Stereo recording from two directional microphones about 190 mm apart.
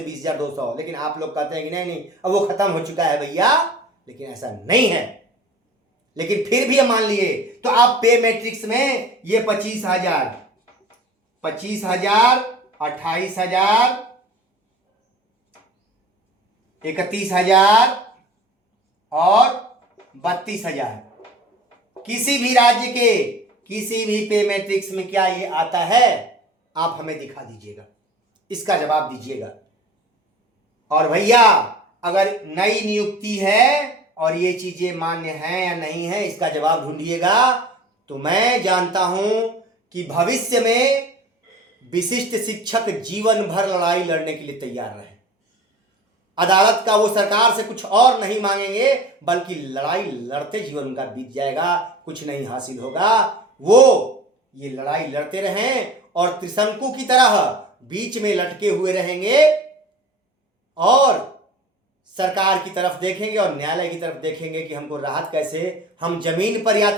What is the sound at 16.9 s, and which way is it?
Speech, 5° right (ahead or behind).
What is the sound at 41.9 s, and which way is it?
Speech, 20° right (ahead or behind).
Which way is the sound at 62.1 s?
25° right (ahead or behind).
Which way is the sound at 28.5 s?
20° right (ahead or behind).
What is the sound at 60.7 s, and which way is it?
A man's voice, 25° right (ahead or behind).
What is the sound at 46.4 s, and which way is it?
Speech, 25° right (ahead or behind).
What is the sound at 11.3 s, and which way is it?
Speech, 5° right (ahead or behind).